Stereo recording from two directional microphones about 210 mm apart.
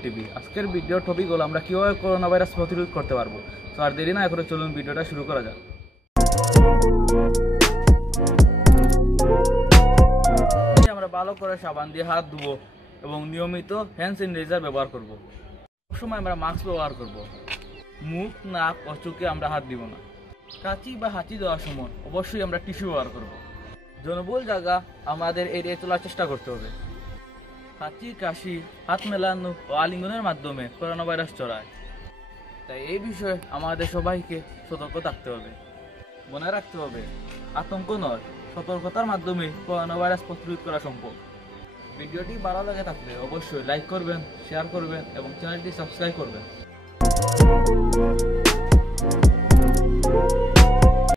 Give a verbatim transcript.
TV আজকের ভিডিওর topic হলো আমরা কিভাবে করোনা ভাইরাস প্রতিরোধ করতে পারবো। তো আর দেরি না করে চলুন ভিডিওটা শুরু করা যাক। আমরা ভালো করে সাবান দিয়ে হাত ধুবো এবং নিয়মিত হ্যান্ড স্যানিটাইজার ব্যবহার করব। সবসময় আমরা মাস্ক ব্যবহার করব। মুখ, নাক ও চোখে আমরা হাত দিব না। কাশি বা হাঁচি দেওয়ার সময় অবশ্যই আমরা টিস্যু ব্যবহার করব। জনবহুল জায়গা আমাদের এড়িয়ে চলার চেষ্টা করতে হবে। হাঁচি, কাশি, হাত মেলানো ও আলিঙ্গনের মাধ্যমে করোনা ভাইরাস ছড়ায়, তাই এই বিষয়ে আমাদের সবাইকে সতর্ক থাকতে হবে। মনে রাখতে হবে, আতঙ্ক নয়, সতর্কতার মাধ্যমে করোনা ভাইরাস প্রতিরোধ করা সম্ভব। ভিডিওটি ভালো লাগে থাকলে অবশ্যই লাইক করবেন, শেয়ার করবেন এবং চ্যানেলটি সাবস্ক্রাইব করবেন।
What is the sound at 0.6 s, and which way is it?
Speech, centre (ahead or behind).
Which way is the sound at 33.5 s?
5° left (ahead or behind).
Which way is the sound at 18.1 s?
Centre (ahead or behind).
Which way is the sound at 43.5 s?
20° left (ahead or behind).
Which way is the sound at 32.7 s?
25° left (ahead or behind).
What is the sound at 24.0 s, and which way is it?
A man's voice, 15° left (ahead or behind).